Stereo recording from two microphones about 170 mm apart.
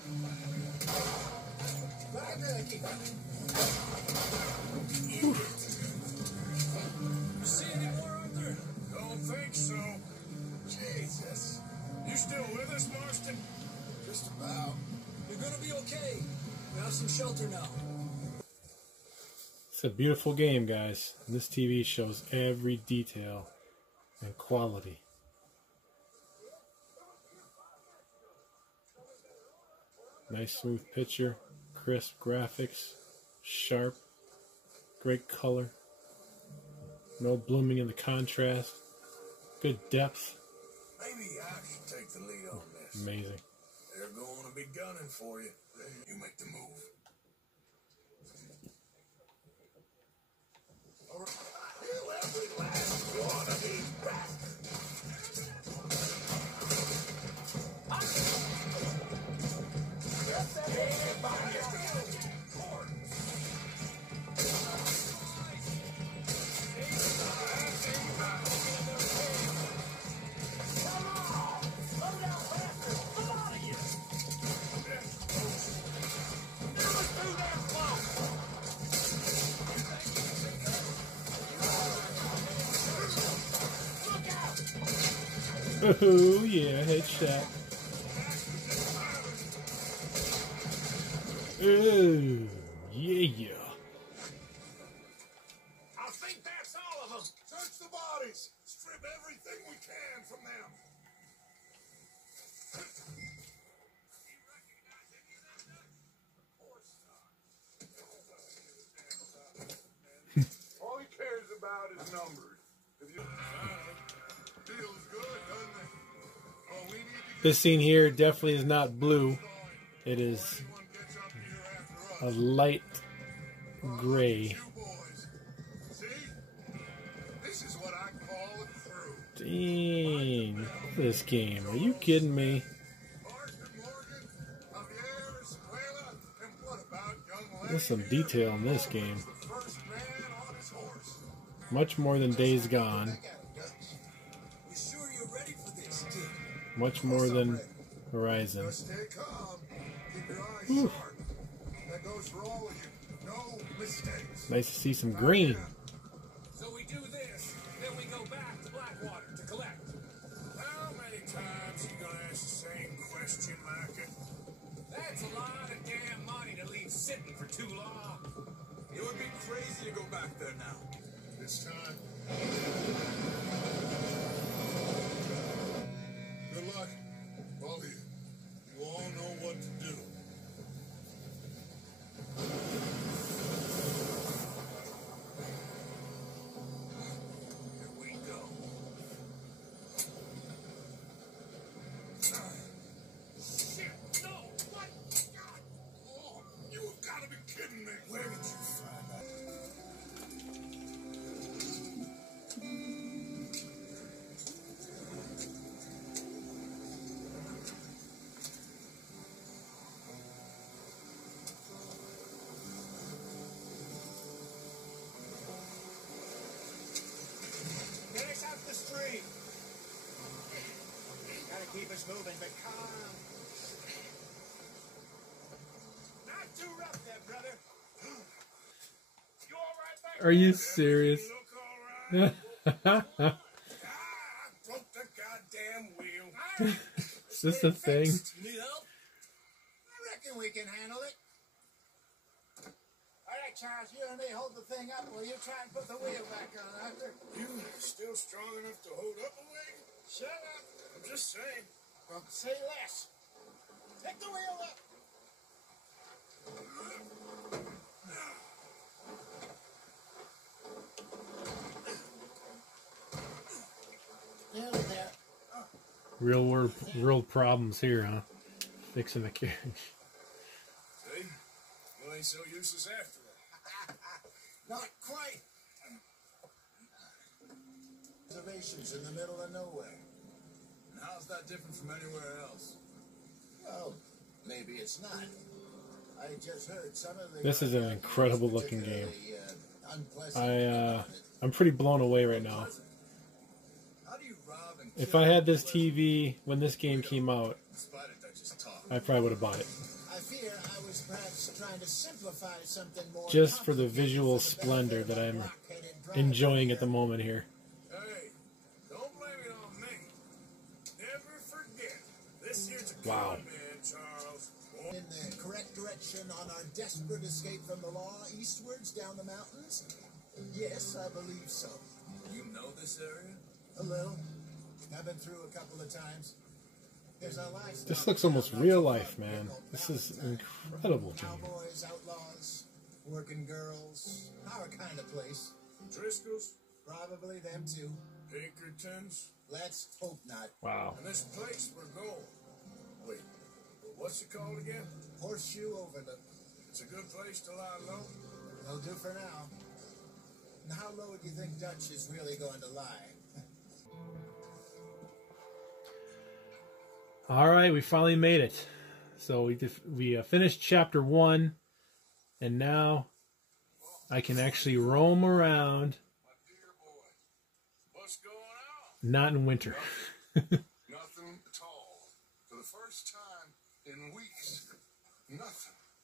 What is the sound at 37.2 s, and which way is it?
Speech, 45° left (ahead or behind).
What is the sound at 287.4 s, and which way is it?
A man's voice, 45° left (ahead or behind).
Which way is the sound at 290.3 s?
45° left (ahead or behind).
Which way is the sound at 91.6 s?
45° left (ahead or behind).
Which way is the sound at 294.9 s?
45° left (ahead or behind).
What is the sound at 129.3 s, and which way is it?
Speech, 45° left (ahead or behind).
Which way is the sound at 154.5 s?
45° left (ahead or behind).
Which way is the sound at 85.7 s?
45° left (ahead or behind).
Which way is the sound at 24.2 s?
45° left (ahead or behind).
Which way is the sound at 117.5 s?
40° left (ahead or behind).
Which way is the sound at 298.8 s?
45° left (ahead or behind).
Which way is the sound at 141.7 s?
45° left (ahead or behind).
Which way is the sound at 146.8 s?
45° left (ahead or behind).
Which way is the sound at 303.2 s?
45° left (ahead or behind).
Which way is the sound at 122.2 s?
40° left (ahead or behind).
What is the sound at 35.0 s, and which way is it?
Speech, 45° left (ahead or behind).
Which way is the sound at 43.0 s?
45° left (ahead or behind).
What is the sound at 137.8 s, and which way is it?
Speech, 45° left (ahead or behind).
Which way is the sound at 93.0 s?
45° left (ahead or behind).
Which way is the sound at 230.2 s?
80° left.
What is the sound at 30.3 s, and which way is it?
Speech, 45° left (ahead or behind).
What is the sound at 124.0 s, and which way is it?
Speech, 40° left (ahead or behind).